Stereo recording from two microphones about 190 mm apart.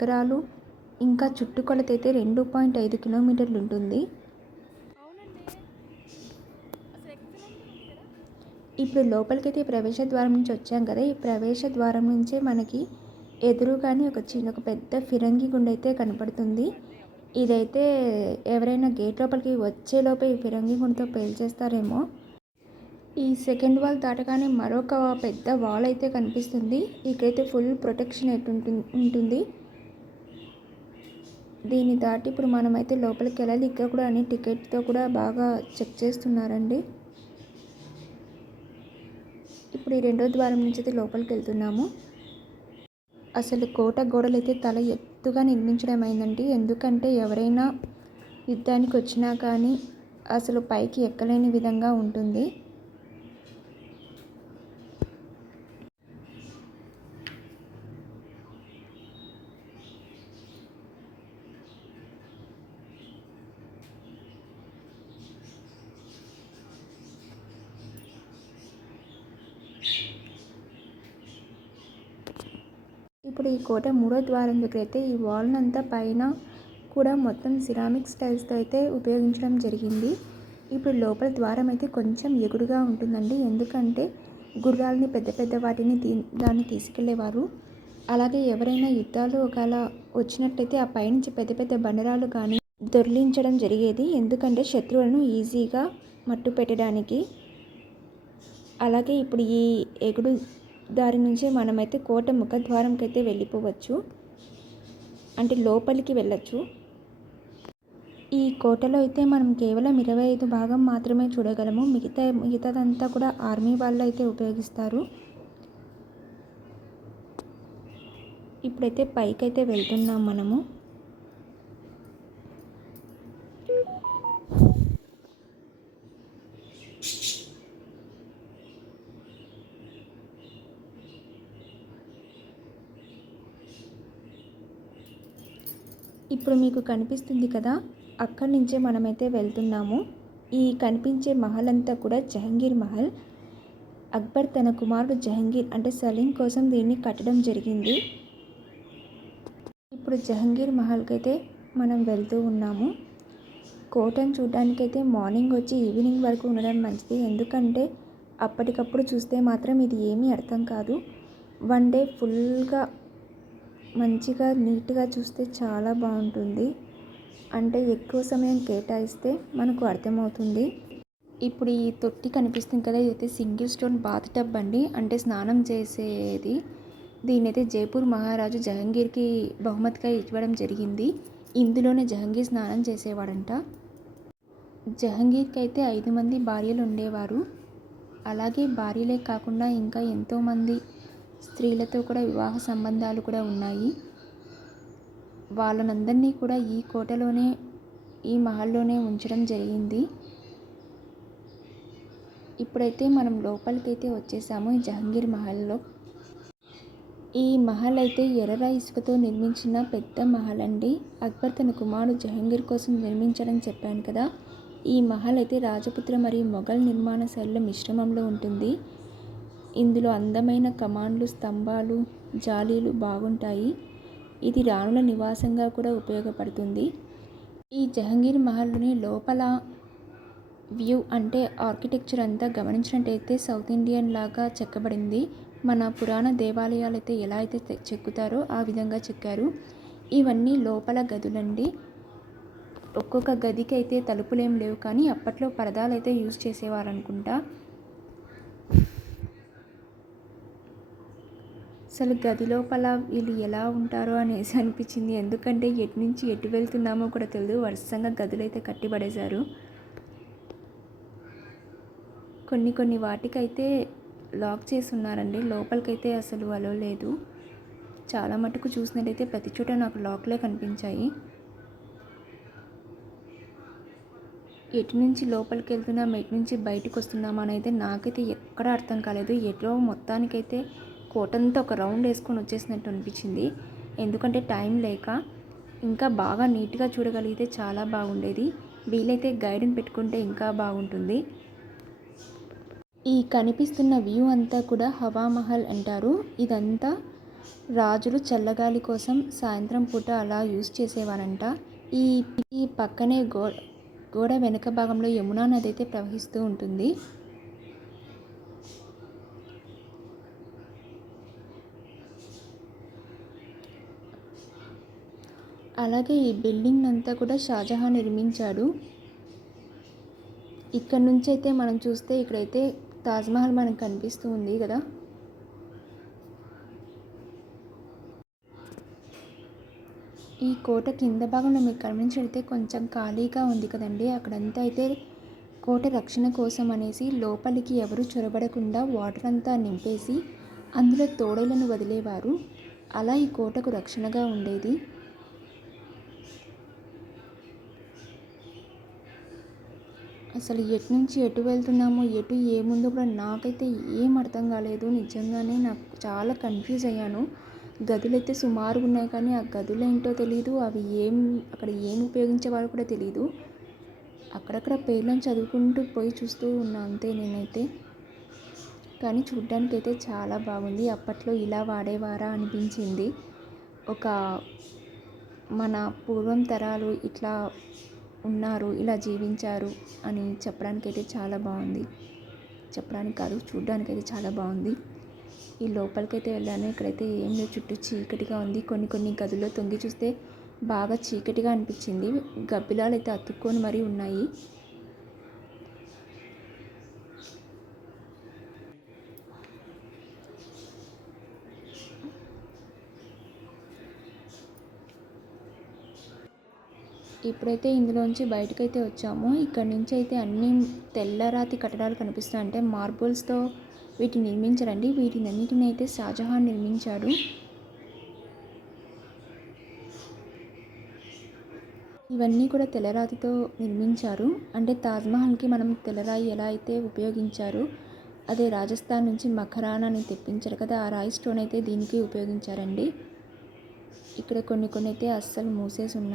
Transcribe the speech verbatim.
ఎకరాలు, ఇంకా చుట్టుకొలత అయితే రెండు పాయింట్ ఐదు కిలోమీటర్లు ఉంటుంది. ఇప్పుడు లోపలికైతే ప్రవేశ ద్వారం నుంచి వచ్చాం కదా, ఈ ప్రవేశ ద్వారం నుంచే మనకి ఎదురుగానే ఒక చిన్న ఒక పెద్ద ఫిరంగి గుండె అయితే కనపడుతుంది. ఇదైతే ఎవరైనా గేట్ లోపలికి వచ్చేలోపే ఈ ఫిరంగి గుండెతో పేల్చేస్తారేమో. ఈ సెకండ్ వాల్ దాటగానే మరొక పెద్ద వాల్ అయితే కనిపిస్తుంది. ఇక్కడైతే ఫుల్ ప్రొటెక్షన్ అయితే ఉంటుంది. దీన్ని దాటి ఇప్పుడు మనమైతే లోపలికి వెళ్ళాలి. ఇక్కడ కూడా అన్ని టికెట్తో కూడా బాగా చెక్ చేస్తున్నారండి. ఇప్పుడు ఈ రెండో ద్వారం నుంచి అయితే లోపలికి వెళ్తున్నాము. అసలు కోట గోడలు అయితే తల ఎత్తుగా నిర్మించడం అయిందండి. ఎందుకంటే ఎవరైనా యుద్ధానికి వచ్చినా కానీ అసలు పైకి ఎక్కలేని విధంగా ఉంటుంది. ఇప్పుడు ఈ కోట మూడో ద్వారం దగ్గర అయితే ఈ వాల్ని అంతా పైన కూడా మొత్తం సిరామిక్ స్టైల్స్తో అయితే ఉపయోగించడం జరిగింది. ఇప్పుడు లోపల ద్వారం అయితే కొంచెం ఎగుడుగా ఉంటుందండి. ఎందుకంటే గుర్రాలని పెద్ద పెద్ద వాటిని తీ దాన్ని తీసుకెళ్లేవారు. అలాగే ఎవరైనా యుద్ధాలు ఒకవేళ వచ్చినట్లయితే ఆ పైనుంచి పెద్ద పెద్ద బండరాలు కానీ దొర్లించడం జరిగేది. ఎందుకంటే శత్రువులను ఈజీగా మట్టు పెట్టడానికి. అలాగే ఇప్పుడు ఈ ఎగుడు దారి నుంచే మనమైతే కోట ముఖద్వారంకి అయితే వెళ్ళిపోవచ్చు, అంటే లోపలికి వెళ్ళచ్చు. ఈ కోటలో అయితే మనం కేవలం ఇరవై ఐదు భాగం మాత్రమే చూడగలము. మిగతా మిగతాదంతా కూడా ఆర్మీ వాళ్ళు అయితే ఉపయోగిస్తారు. ఇప్పుడైతే పైకి అయితే వెళ్తున్నాం మనము. ఇప్పుడు మీకు కనిపిస్తుంది కదా, అక్కడి నుంచే మనమైతే వెళ్తున్నాము. ఈ కనిపించే మహల్ అంతా కూడా జహంగీర్ మహల్. అక్బర్ తన కుమారుడు జహంగీర్ అంటే సలీం కోసం దీన్ని కట్టడం జరిగింది. ఇప్పుడు జహంగీర్ మహల్కి అయితే మనం వెళ్తూ ఉన్నాము. కోటను చూడడానికైతే మార్నింగ్ వచ్చి ఈవినింగ్ వరకు ఉండడం మంచిది. ఎందుకంటే అప్పటికప్పుడు చూస్తే మాత్రం ఇది ఏమీ అర్థం కాదు. వన్ డే ఫుల్గా మంచిగా నీట్గా చూస్తే చాలా బాగుంటుంది. అంటే ఎక్కువ సమయం కేటాయిస్తే మనకు అర్థమవుతుంది. ఇప్పుడు ఈ తొట్టి కనిపిస్తుంది కదా, ఇదైతే సింగిల్ స్టోన్ బాత్ టబ్ అండి, అంటే స్నానం చేసేది. దీనైతే జైపూర్ మహారాజు జహంగీర్కి బహుమతిగా ఇవ్వడం జరిగింది. ఇందులోనే జహంగీర్ స్నానం చేసేవాడంట. జహంగీర్కి అయితే ఐదు మంది భార్యలు ఉండేవారు. అలాగే భార్యలే కాకుండా ఇంకా ఎంతోమంది స్త్రీలతో కూడా వివాహ సంబంధాలు కూడా ఉన్నాయి. వాళ్ళనందరినీ కూడా ఈ కోటలోనే ఈ మహల్లోనే ఉంచడం జరిగింది. ఇప్పుడైతే మనం లోపలికైతే వచ్చేసాము. ఈ జహంగీర్ మహల్లో ఈ మహల్ అయితే ఎర్ర ఇసుకతో నిర్మించిన పెద్ద మహల్ అండి. అక్బర్ తన కుమారుడు జహంగీర్ కోసం నిర్మించడం చెప్పాను కదా. ఈ మహల్ అయితే రాజపుత్ర మరియు మొఘల్ నిర్మాణ శైలుల మిశ్రమంలో ఉంటుంది. ఇందులో అందమైన కమాండ్లు, స్తంభాలు, జాలీలు బాగుంటాయి. ఇది రాణుల నివాసంగా కూడా ఉపయోగపడుతుంది. ఈ జహంగీర్ మహల్లోని లోపల వ్యూ అంటే ఆర్కిటెక్చర్ అంతా గమనించినట్టయితే సౌత్ ఇండియన్ లాగా చెక్కబడింది. మన పురాణ దేవాలయాలు అయితే ఎలా అయితే చెక్కుతారో ఆ విధంగా చెక్కారు. ఇవన్నీ లోపల గదులండి. ఒక్కొక్క గదికి అయితే తలుపులేం లేవు, కానీ అప్పట్లో పరదాలు అయితే యూజ్ చేసేవారు అనుకుంటా. అసలు గది లోపల వీళ్ళు ఎలా ఉంటారో అనేసి అనిపించింది. ఎందుకంటే ఎటు నుంచి ఎటు వెళ్తున్నామో కూడా తెలియదు. వరుసంగా గదులైతే కట్టిపడేశారు. కొన్ని కొన్ని వాటికైతే లాక్ చేసి ఉన్నారండి. లోపలికైతే అసలు అలో లేదు. చాలా మటుకు చూసినట్టయితే ప్రతి చోట నాకు లాక్లే కనిపించాయి. ఎటు నుంచి లోపలికి వెళ్తున్నాం, ఎటు నుంచి బయటకు వస్తున్నాం అని అయితే నాకైతే ఎక్కడ అర్థం కాలేదు. ఎటో మొత్తానికైతే కోటంతా ఒక రౌండ్ వేసుకొని వచ్చేసినట్టు అనిపించింది. ఎందుకంటే టైం లేక. ఇంకా బాగా నీట్గా చూడగలిగితే చాలా బాగుండేది. వీలైతే గైడ్ని పెట్టుకుంటే ఇంకా బాగుంటుంది. ఈ కనిపిస్తున్న వ్యూ అంతా కూడా హవామహల్ అంటారు. ఇదంతా రాజులు చల్లగాలి కోసం సాయంత్రం పూట అలా యూజ్ చేసేవారంట. ఈ ఈ పక్కనే గో గోడ వెనుక భాగంలో యమునా నది అయితే ప్రవహిస్తూ ఉంటుంది. అలాగే ఈ బిల్డింగ్ అంతా కూడా షాజహాన్ నిర్మించాడు. ఇక్కడ నుంచి అయితే మనం చూస్తే ఇక్కడైతే తాజ్మహల్ మనకు కనిపిస్తూ ఉంది కదా. ఈ కోట కింద భాగంలో మీకు గమనించినట్లయితే కొంచెం ఖాళీగా ఉంది కదండి. అక్కడంతా అయితే కోట రక్షణ కోసం అనేసి లోపలికి ఎవరు చొరబడకుండా వాటర్ అంతా నింపేసి అందులో తోడేలను వదిలేవారు. అలా ఈ కోటకు రక్షణగా ఉండేది. అసలు ఎటు నుంచి ఎటు వెళ్తున్నామో, ఎటు ఏముందో కూడా నాకైతే ఏం అర్థం కాలేదు. నిజంగానే నాకు చాలా కన్ఫ్యూజ్ అయ్యాను. గదులైతే సుమారుగా ఉన్నాయి, కానీ ఆ గదులు ఏంటో తెలియదు. అవి ఏం అక్కడ ఏం ఉపయోగించేవారు కూడా తెలియదు. అక్కడక్కడ పేర్లను చదువుకుంటూ పోయి చూస్తూ ఉన్నా అంతే నేనైతే. కానీ చూడ్డానికి అయితే చాలా బాగుంది. అప్పట్లో ఇలా వాడేవారా అనిపించింది. ఒక మన పూర్వం తరాలు ఇట్లా ఉన్నారు, ఇలా జీవించారు అని చెప్పడానికైతే చాలా బాగుంది. చెప్పడానికి కాదు, చూడ్డానికైతే చాలా బాగుంది. ఈ లోపలికైతే వెళ్ళాను. ఇక్కడైతే ఏం లేదు, చుట్టూ చీకటిగా ఉంది. కొన్ని కొన్ని గదుల్లో తొంగి చూస్తే బాగా చీకటిగా అనిపించింది. గబ్బిలాలు అయితే అతుక్కొని మరీ ఉన్నాయి. ఇప్పుడైతే ఇందులోంచి బయటకైతే వచ్చాము. ఇక్కడ నుంచి అయితే అన్ని తెల్లరాతి కట్టడాలు కనిపిస్తాయి. అంటే మార్బుల్స్తో వీటిని నిర్మించారండి. వీటిని అన్నిటిని అయితే షాజహాన్ నిర్మించాడు. ఇవన్నీ కూడా తెల్లరాతితో నిర్మించారు. అంటే తాజ్మహల్కి మనం తెల్లరాయి ఎలా అయితే ఉపయోగించారు, అదే రాజస్థాన్ నుంచి మఖరానాని తెప్పించారు కదా, ఆ రాయి స్టోన్ అయితే దీనికి ఉపయోగించారండి. ఇక్కడ కొన్ని కొన్ని అయితే అస్సలు మూసేసి ఉన్నాయి.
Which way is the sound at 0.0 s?
20° right (ahead or behind).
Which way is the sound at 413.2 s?
15° right (ahead or behind).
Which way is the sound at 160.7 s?
15° right (ahead or behind).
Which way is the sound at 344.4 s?
20° right (ahead or behind).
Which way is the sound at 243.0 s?
10° right (ahead or behind).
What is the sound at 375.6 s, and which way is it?
A woman's voice, 20° right (ahead or behind).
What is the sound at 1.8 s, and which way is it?
A woman's voice, 20° right (ahead or behind).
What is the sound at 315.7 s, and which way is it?
A woman's voice, 25° right (ahead or behind).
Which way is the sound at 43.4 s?
20° right (ahead or behind).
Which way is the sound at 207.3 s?
25° right (ahead or behind).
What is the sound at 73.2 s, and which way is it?
A woman's voice, 15° right (ahead or behind).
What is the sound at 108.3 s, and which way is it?
A woman's voice, 25° right (ahead or behind).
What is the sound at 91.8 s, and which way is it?
A woman's voice, 25° right (ahead or behind).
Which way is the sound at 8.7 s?
20° right (ahead or behind).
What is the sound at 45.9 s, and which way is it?
A woman's voice, 20° right (ahead or behind).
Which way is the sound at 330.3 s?
20° right (ahead or behind).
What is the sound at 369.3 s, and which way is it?
A woman's voice, 20° right (ahead or behind).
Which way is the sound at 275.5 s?
15° right (ahead or behind).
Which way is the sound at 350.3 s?
20° right (ahead or behind).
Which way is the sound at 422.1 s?
20° right (ahead or behind).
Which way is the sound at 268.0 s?
15° right (ahead or behind).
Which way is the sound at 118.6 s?
25° right (ahead or behind).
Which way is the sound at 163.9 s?
15° right (ahead or behind).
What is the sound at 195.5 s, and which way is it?
A woman's voice, 20° right (ahead or behind).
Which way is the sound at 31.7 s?
20° right (ahead or behind).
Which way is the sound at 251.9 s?
15° right (ahead or behind).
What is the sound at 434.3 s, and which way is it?
Speech, 20° right (ahead or behind).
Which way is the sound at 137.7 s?
20° right (ahead or behind).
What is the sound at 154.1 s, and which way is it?
A woman's voice, 15° right (ahead or behind).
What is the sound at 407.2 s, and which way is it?
A woman's voice, 20° right (ahead or behind).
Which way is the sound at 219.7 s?
30° right (ahead or behind).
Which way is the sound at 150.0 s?
15° right (ahead or behind).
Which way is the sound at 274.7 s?
15° right (ahead or behind).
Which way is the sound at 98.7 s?
30° right (ahead or behind).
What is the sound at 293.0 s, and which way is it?
Speech, 25° right (ahead or behind).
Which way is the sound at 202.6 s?
15° right (ahead or behind).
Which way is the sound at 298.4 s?
20° right (ahead or behind).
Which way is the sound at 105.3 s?
30° right (ahead or behind).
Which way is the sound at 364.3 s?
20° right (ahead or behind).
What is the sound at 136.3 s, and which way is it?
A woman's voice, 20° right (ahead or behind).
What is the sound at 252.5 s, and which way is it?
A woman's voice, 15° right (ahead or behind).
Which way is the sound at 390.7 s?
20° right (ahead or behind).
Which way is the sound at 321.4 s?
20° right (ahead or behind).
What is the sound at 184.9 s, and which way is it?
A woman's voice, 20° right (ahead or behind).